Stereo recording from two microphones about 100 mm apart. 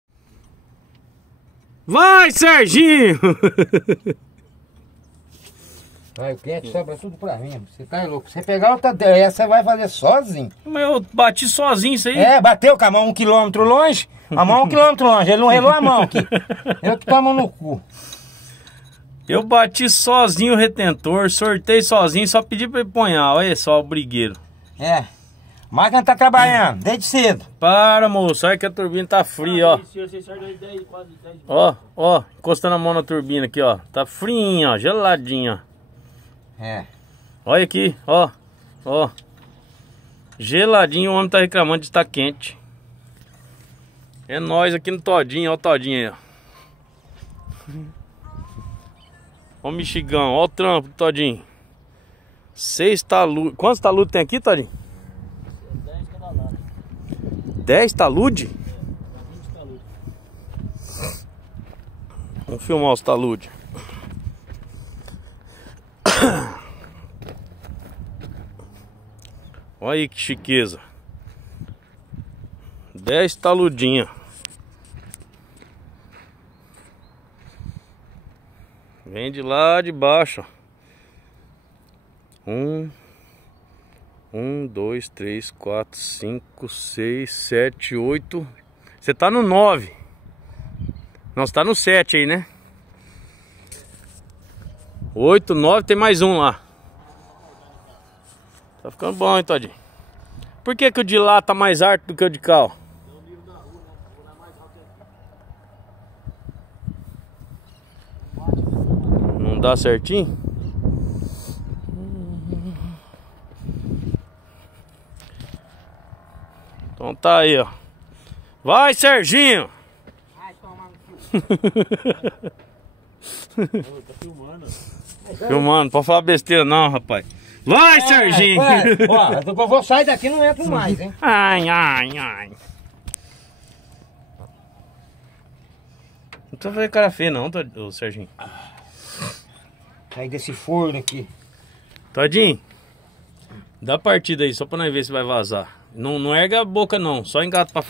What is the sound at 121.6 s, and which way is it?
Speech, 50° left (ahead or behind).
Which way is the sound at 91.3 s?
15° left (ahead or behind).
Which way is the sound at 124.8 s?
25° left (ahead or behind).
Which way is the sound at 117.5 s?
25° left (ahead or behind).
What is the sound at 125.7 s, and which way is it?
Speech, 45° left (ahead or behind).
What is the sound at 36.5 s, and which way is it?
Speech, 5° right (ahead or behind).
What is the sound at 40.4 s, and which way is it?
Speech, 30° left (ahead or behind).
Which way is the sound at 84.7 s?
20° left (ahead or behind).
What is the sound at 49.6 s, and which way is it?
Speech, centre (ahead or behind).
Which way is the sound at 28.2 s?
20° left (ahead or behind).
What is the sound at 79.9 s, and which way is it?
Speech, 20° left (ahead or behind).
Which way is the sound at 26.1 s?
40° left (ahead or behind).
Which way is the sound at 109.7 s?
25° left (ahead or behind).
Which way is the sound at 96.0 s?
Centre (ahead or behind).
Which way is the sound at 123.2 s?
50° left (ahead or behind).